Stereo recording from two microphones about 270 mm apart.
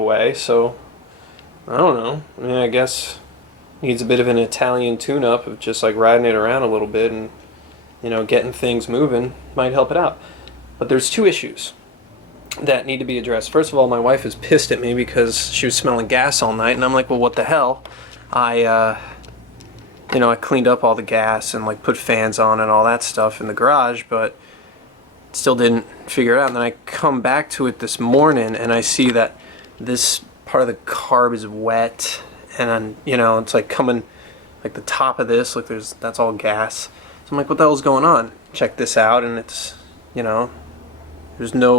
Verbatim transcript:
away, so I don't know. I mean, I guess needs a bit of an Italian tune-up of just like riding it around a little bit and, you know, getting things moving might help it out. But there's two issues that need to be addressed. First of all, my wife is pissed at me because she was smelling gas all night, and I'm like, well, what the hell? I, uh, you know, I cleaned up all the gas and like put fans on and all that stuff in the garage, but still didn't figure it out. And then I come back to it this morning and I see that this part of the carb is wet, and you know, it's like coming like the top of this, like there's that's all gas. So I'm like, what the hell's going on? Check this out, and it's, you know, there's no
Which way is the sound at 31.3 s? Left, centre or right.
Centre.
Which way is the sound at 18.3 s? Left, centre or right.
Centre.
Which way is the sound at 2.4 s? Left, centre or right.
Centre.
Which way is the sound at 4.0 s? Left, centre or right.
Centre.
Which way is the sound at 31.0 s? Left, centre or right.
Centre.